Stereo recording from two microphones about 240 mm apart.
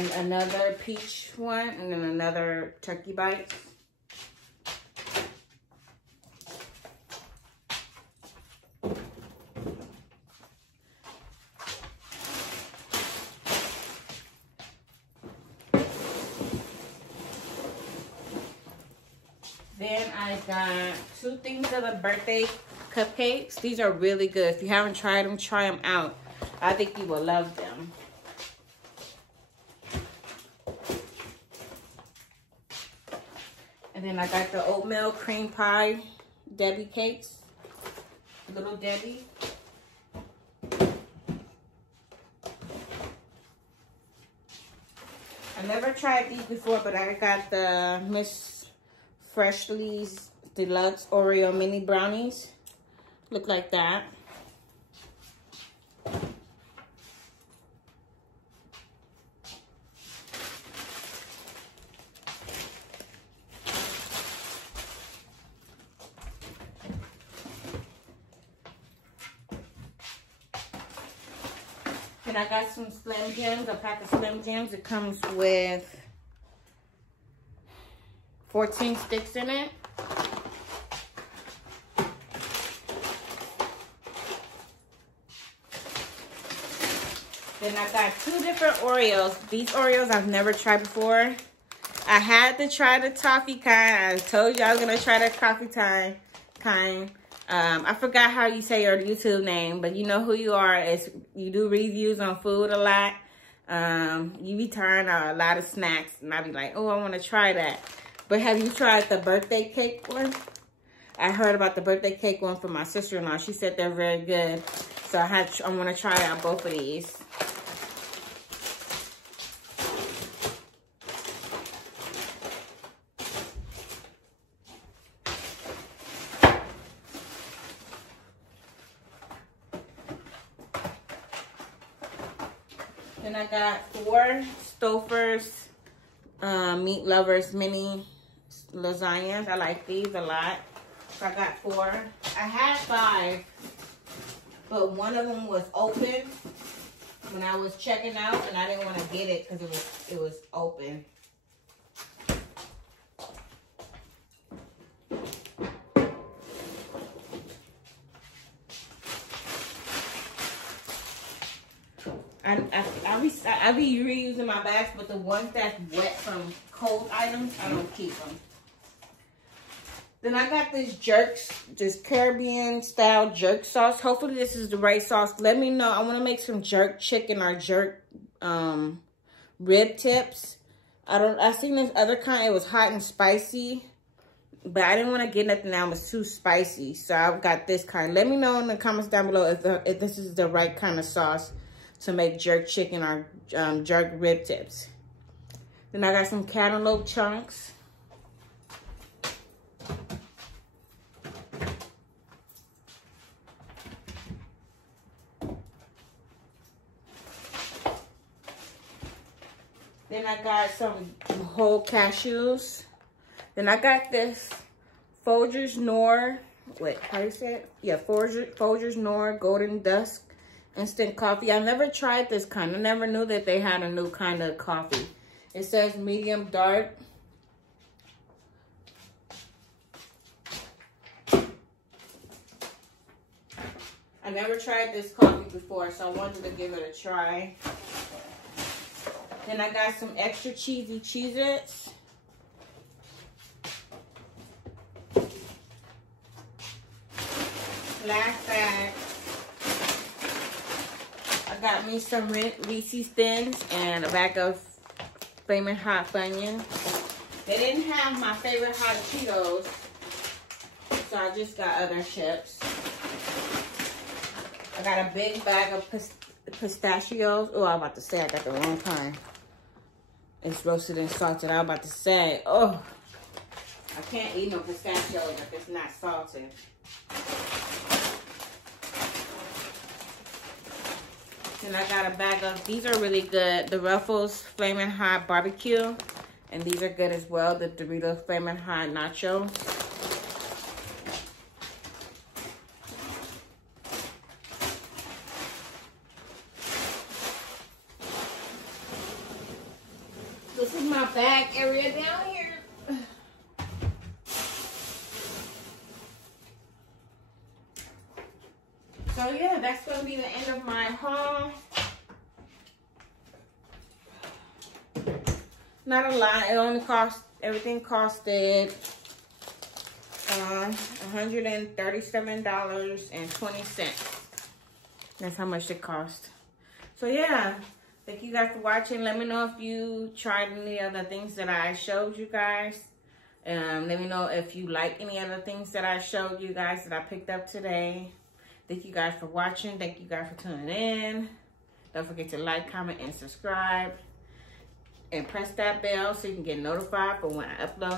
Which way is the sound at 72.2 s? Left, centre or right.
Centre.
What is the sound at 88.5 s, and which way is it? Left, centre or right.
Speech, centre.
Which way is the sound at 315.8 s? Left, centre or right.
Centre.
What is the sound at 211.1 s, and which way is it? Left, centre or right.
Speech, left.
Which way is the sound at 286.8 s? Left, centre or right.
Centre.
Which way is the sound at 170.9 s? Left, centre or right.
Centre.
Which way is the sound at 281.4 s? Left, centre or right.
Centre.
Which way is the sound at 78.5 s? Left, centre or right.
Centre.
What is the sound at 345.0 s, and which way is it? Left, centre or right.
A woman's voice, centre.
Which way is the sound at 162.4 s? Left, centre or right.
Left.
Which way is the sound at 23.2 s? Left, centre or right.
Centre.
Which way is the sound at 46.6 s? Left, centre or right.
Centre.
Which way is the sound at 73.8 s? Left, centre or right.
Centre.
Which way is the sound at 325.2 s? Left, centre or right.
Centre.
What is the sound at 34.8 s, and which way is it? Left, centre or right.
Speech, centre.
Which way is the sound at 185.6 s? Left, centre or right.
Centre.